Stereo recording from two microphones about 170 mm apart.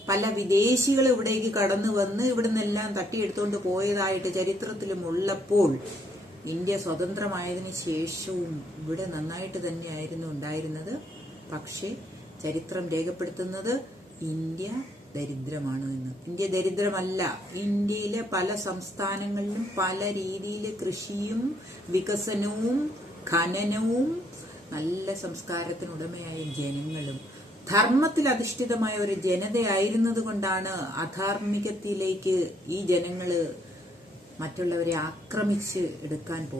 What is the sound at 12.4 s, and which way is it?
A woman's voice, 20° right (ahead or behind).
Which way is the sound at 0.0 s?
20° right (ahead or behind).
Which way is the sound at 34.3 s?
20° right (ahead or behind).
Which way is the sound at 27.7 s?
20° right (ahead or behind).